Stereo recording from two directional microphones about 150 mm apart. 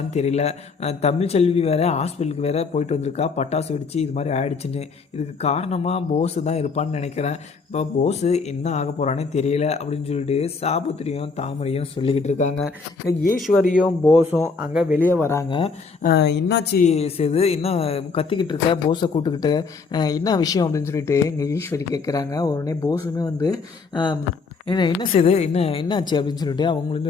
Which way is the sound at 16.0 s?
65° left (ahead or behind).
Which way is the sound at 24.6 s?
30° left (ahead or behind).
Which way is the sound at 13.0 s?
90° left.